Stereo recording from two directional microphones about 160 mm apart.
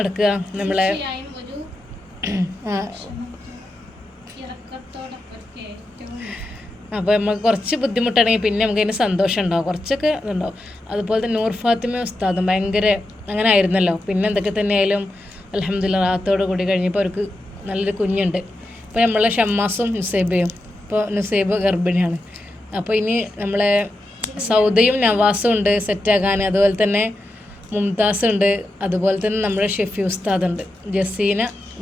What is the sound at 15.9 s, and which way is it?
Speech, 5° right (ahead or behind).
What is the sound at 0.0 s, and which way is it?
Speech, 5° right (ahead or behind).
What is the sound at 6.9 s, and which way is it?
Speech, 10° right (ahead or behind).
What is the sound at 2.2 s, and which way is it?
Speech, 20° right (ahead or behind).